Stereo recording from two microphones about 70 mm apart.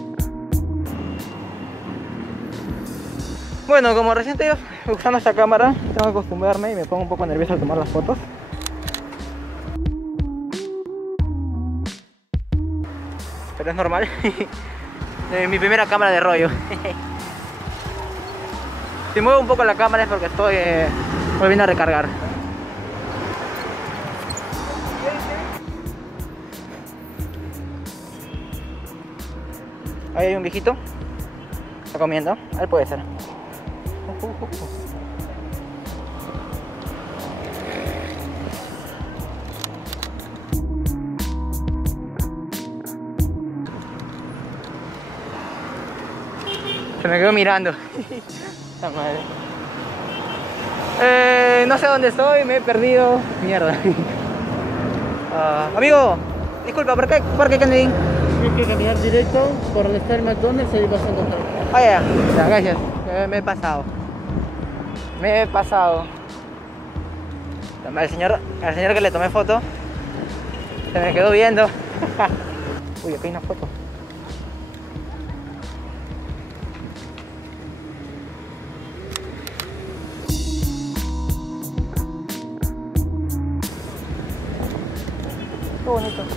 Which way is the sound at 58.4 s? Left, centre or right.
Left.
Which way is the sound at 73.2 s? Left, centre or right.
Right.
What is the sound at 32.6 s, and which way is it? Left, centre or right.
Speech, right.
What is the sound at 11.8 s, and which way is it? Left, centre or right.
Music, centre.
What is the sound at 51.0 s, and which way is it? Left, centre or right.
Speech, centre.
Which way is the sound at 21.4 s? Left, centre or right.
Right.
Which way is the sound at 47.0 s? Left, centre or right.
Right.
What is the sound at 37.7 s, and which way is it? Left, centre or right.
Vehicle, right.